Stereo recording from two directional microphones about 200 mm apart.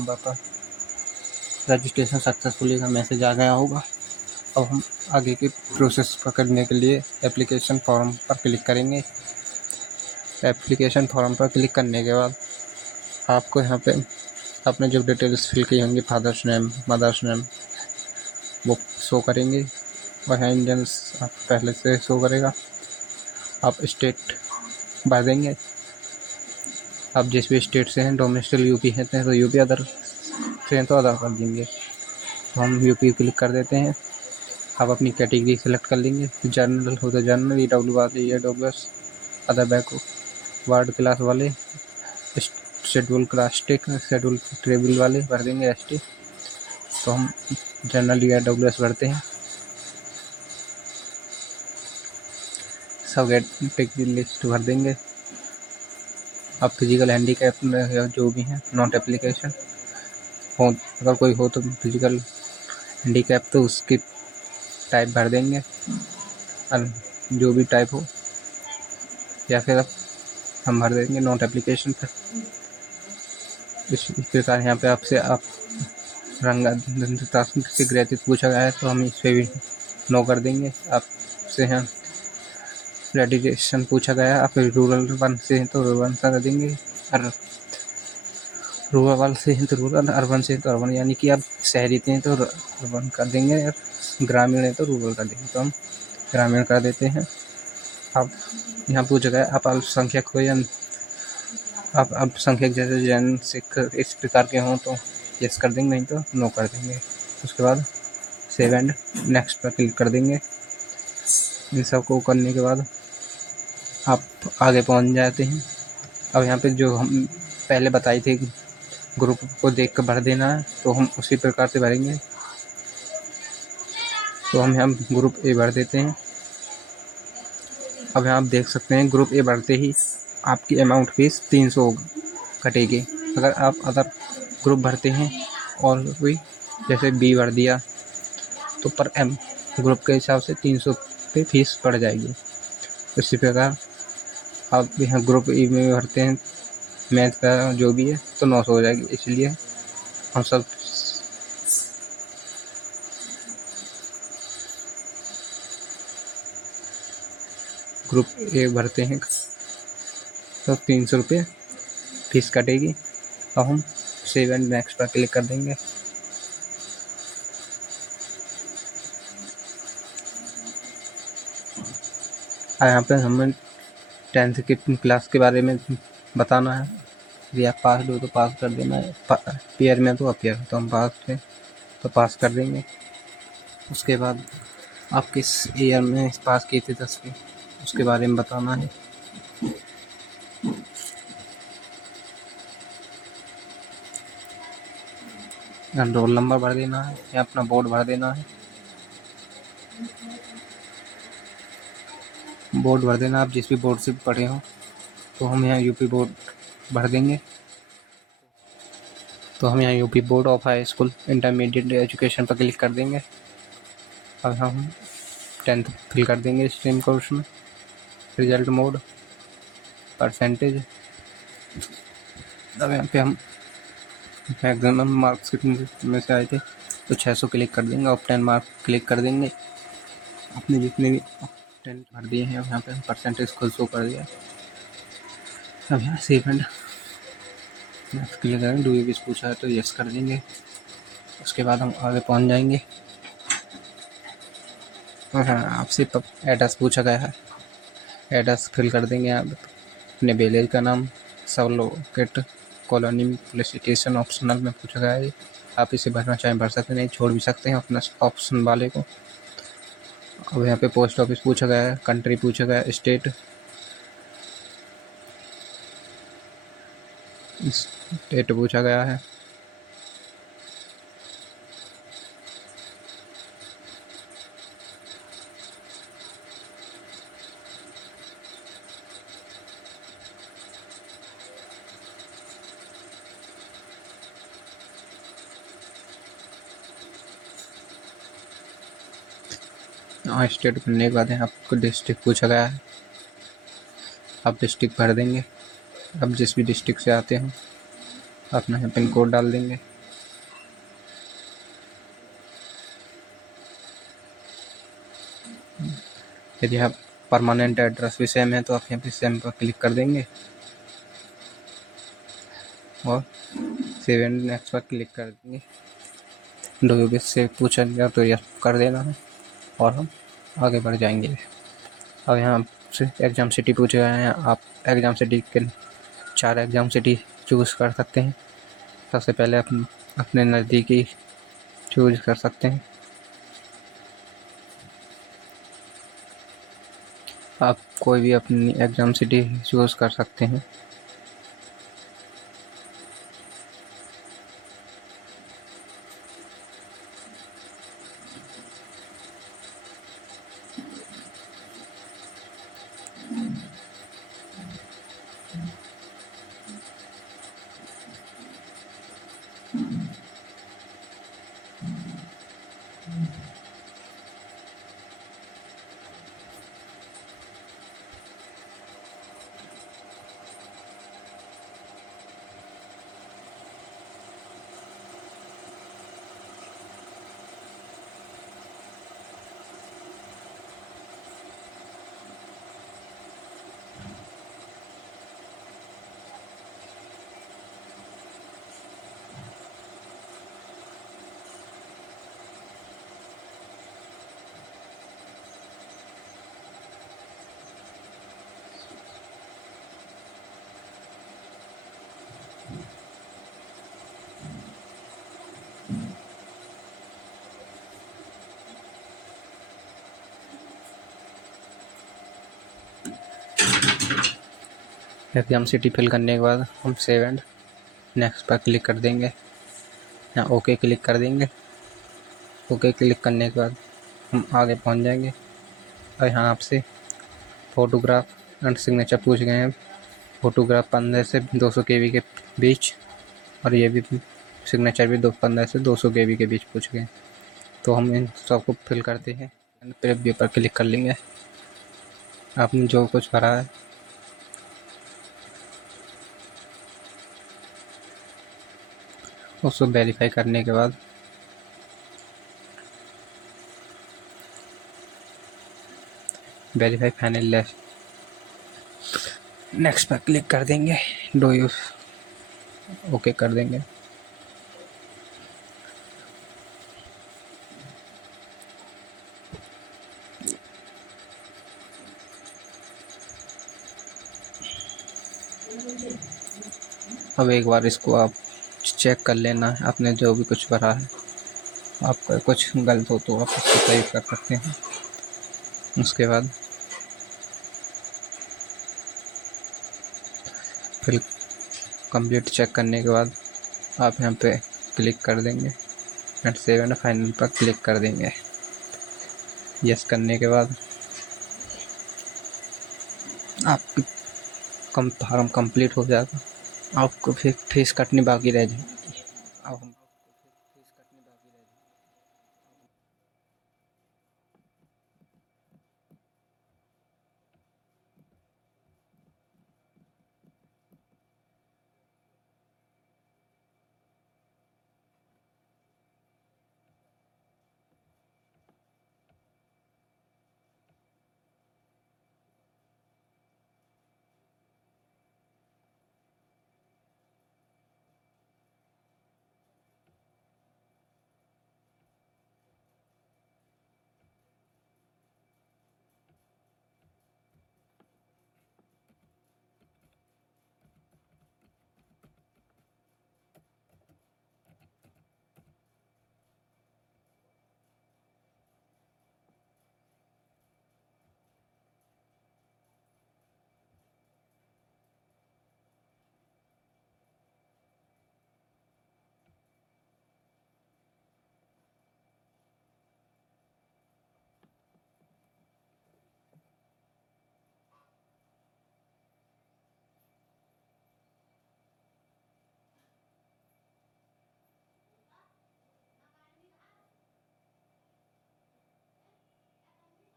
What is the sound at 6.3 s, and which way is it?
Speech, 40° right (ahead or behind).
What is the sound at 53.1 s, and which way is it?
Speech, 10° right (ahead or behind).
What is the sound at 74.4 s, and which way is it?
Speech, 15° right (ahead or behind).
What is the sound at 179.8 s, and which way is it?
Speech, centre (ahead or behind).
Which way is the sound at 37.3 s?
25° right (ahead or behind).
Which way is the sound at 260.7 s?
25° right (ahead or behind).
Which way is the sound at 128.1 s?
15° right (ahead or behind).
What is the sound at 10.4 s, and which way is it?
Speech, 45° right (ahead or behind).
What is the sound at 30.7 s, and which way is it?
Speech, 20° right (ahead or behind).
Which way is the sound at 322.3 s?
55° right (ahead or behind).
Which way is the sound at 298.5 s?
20° right (ahead or behind).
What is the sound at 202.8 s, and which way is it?
Speech, 30° right (ahead or behind).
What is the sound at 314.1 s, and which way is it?
Speech, 5° right (ahead or behind).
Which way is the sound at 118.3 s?
10° right (ahead or behind).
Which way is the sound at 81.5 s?
15° right (ahead or behind).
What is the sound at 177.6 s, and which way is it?
Speech, 20° right (ahead or behind).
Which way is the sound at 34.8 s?
25° right (ahead or behind).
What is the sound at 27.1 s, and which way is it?
Speech, 30° right (ahead or behind).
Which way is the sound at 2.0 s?
25° right (ahead or behind).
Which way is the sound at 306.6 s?
15° right (ahead or behind).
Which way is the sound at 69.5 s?
15° right (ahead or behind).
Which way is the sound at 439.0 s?
40° right (ahead or behind).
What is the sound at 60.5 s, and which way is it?
Speech, 15° right (ahead or behind).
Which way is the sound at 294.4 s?
20° right (ahead or behind).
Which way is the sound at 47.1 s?
25° right (ahead or behind).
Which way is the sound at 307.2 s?
Centre (ahead or behind).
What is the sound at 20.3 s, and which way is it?
Speech, 35° right (ahead or behind).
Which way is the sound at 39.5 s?
25° right (ahead or behind).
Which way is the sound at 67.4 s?
15° right (ahead or behind).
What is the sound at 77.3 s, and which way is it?
Speech, 10° right (ahead or behind).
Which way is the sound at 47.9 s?
20° right (ahead or behind).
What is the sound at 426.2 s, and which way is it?
Speech, 45° right (ahead or behind).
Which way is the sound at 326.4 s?
55° right (ahead or behind).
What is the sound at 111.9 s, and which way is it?
Speech, 5° right (ahead or behind).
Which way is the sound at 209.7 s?
45° right (ahead or behind).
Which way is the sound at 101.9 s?
Centre (ahead or behind).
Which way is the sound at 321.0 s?
40° right (ahead or behind).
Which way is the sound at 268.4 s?
30° right (ahead or behind).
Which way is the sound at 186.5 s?
10° right (ahead or behind).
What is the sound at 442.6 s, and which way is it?
Speech, 50° right (ahead or behind).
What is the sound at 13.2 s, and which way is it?
Speech, 40° right (ahead or behind).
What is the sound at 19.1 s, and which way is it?
Speech, 35° right (ahead or behind).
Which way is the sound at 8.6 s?
55° right (ahead or behind).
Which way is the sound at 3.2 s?
35° right (ahead or behind).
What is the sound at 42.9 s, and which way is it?
Speech, 25° right (ahead or behind).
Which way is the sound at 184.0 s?
15° right (ahead or behind).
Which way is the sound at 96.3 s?
10° right (ahead or behind).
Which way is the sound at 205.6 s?
35° right (ahead or behind).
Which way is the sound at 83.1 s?
10° right (ahead or behind).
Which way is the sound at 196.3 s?
30° right (ahead or behind).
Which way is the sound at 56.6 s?
15° right (ahead or behind).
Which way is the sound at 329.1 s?
55° right (ahead or behind).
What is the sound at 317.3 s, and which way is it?
Speech, 40° right (ahead or behind).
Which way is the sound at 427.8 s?
45° right (ahead or behind).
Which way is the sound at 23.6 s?
30° right (ahead or behind).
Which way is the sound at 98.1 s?
20° right (ahead or behind).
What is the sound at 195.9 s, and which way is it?
Speech, 15° right (ahead or behind).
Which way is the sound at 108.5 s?
5° right (ahead or behind).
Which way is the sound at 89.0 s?
15° right (ahead or behind).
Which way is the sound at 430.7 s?
45° right (ahead or behind).